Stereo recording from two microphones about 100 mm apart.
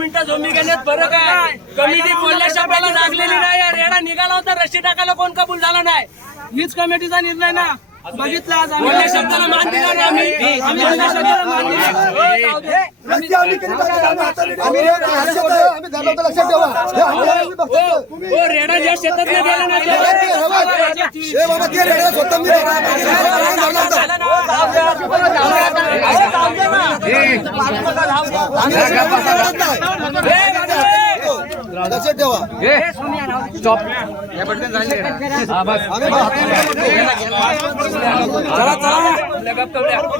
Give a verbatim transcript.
मिनिटं झोंबी घेण्यात फरक आहे. कमिटी बोलल्या शब्दाला लागलेली नाही. रेडा निघाला होता, रस्सी टाकायला कोण कबूल झाला नाही. हीच कमिटीचा निर्णय ना. बघितला आज बोलल्या शब्दाला मान दिला ना. आम्ही आम्ही बोलल्या शब्दाला मान दिला. रेडा ज्या शेतात गेला ना लक्षात ठेवा. चला चला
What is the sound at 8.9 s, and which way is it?
Speech, 50° right (ahead or behind).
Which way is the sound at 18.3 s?
65° right (ahead or behind).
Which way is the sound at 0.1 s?
50° right (ahead or behind).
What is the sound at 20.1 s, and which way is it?
Chatter, 45° right (ahead or behind).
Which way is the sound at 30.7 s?
25° right (ahead or behind).